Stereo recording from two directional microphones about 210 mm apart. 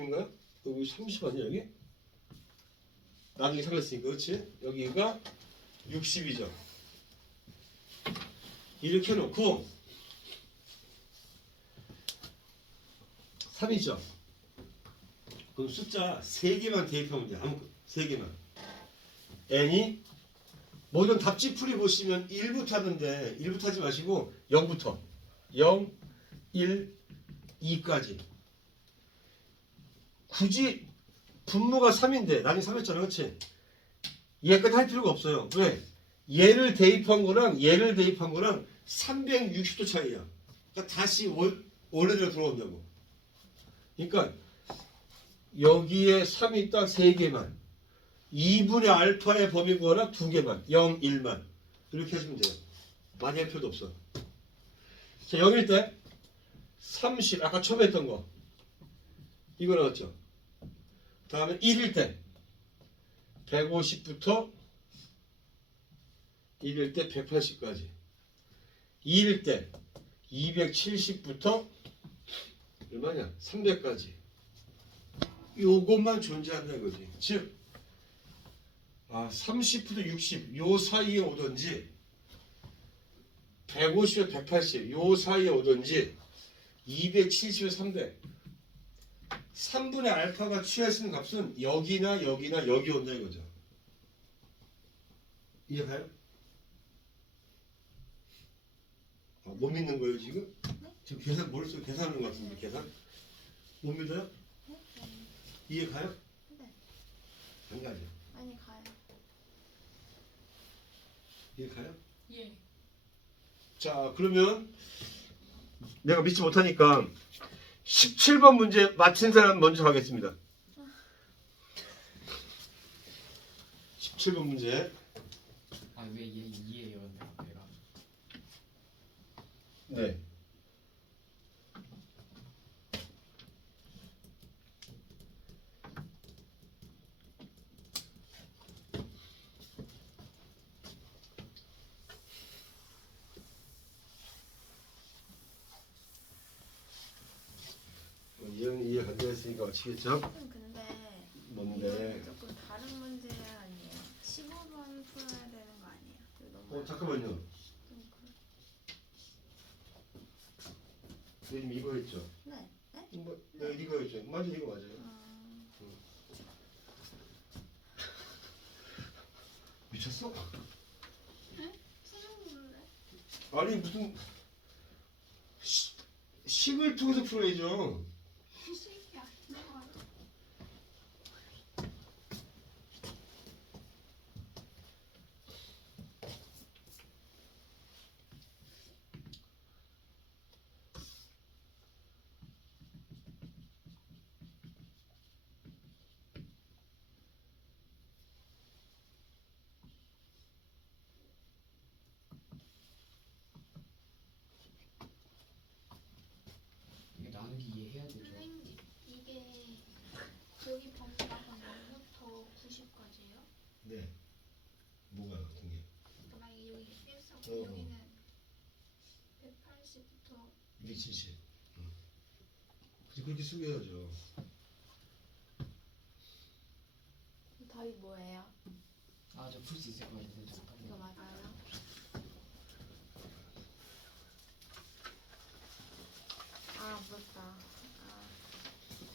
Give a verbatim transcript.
인가? 여기 삼십 아니야 여기? 나중에 살렸으니까 그렇지? 여기가 육십이죠. 이렇게 해놓고 삼이죠. 그럼 숫자 세 개만 대입하면 돼. 아무 세 개만. n이 모든 답지풀이 보시면 일부터 하는데 일부터 하지 마시고 영부터 영, 일, 이까지. 굳이 분모가 삼인데 나중에 삼 했잖아. 그렇지? 얘까지 할 필요가 없어요. 왜? 얘를 대입한 거랑 얘를 대입한 거랑 삼백육십 도 차이야. 그러니까 다시 원래대로 들어온다고. 그러니까 여기에 삼이 있다 세 개만. 이분의 알파의 범위 구하라 두 개만. 영, 일만. 이렇게 하시면 돼요. 많이 할 필요도 없어. 자, 영일 때 삼십. 아까 처음에 했던 거. 이거 나왔죠. 다음에 일일 때 백오십부터 일일 때 백팔십까지. 이일 때 이백칠십부터 얼마냐? 삼백까지. 요것만 존재한다 이거지. 즉 아, 삼십부터 육십 요 사이에 오든지 백오십에서 백팔십 요 사이에 오든지 이백칠십에서 삼백 삼분의 알파가 취할 수 있는 값은 여기나 여기나 여기 온다 이거죠. 이해가요? 아, 못 믿는 거예요 지금? 네? 지금 계산 머릿속에 계산하는 것 같은데 계산? 못 믿어요? 네? 이해 가요? 네. 안 가죠? 아니 가요. 이해 가요? 예. 자 그러면 내가 믿지 못하니까 십칠 번 문제 맞힌 사람 먼저 가겠습니다. 십칠 번 문제. 아 왜 얘 이예요? 내가. 네. 이해는 이해 안 되었으니까 맞히겠죠? 근데 뭔데? 조금 다른 문제 아니에요? 십오 번 풀어야 되는 거 아니에요? 어 잠깐만요. 지금 이거 했죠? 네. 네? 뭐, 네. 네 이거 했죠? 맞아 이거 맞아요. 아... 응. 미쳤어? 응? 아니 무슨 시, 식을 통해서 풀어야죠. 이해해야 되죠. 선생님, 이게 여기 범위가 영부터 구십까지예요? 네. 뭐가 어떤 게? 만약에 여기 일상 어. 여기는 백팔십부터 이백칠십. 응. 그렇게 쓰게야죠. 답이 뭐예요? 아, 저 풀 수 있을 것 같아요. 잠깐만요. 이거 맞아요? 아, 맞다.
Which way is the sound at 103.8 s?
50° left (ahead or behind).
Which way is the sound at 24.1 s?
30° left (ahead or behind).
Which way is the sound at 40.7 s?
35° left (ahead or behind).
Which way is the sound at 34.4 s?
25° left (ahead or behind).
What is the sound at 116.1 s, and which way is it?
Speech, 15° left (ahead or behind).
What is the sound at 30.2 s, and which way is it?
A man's voice, 20° left (ahead or behind).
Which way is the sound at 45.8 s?
30° left (ahead or behind).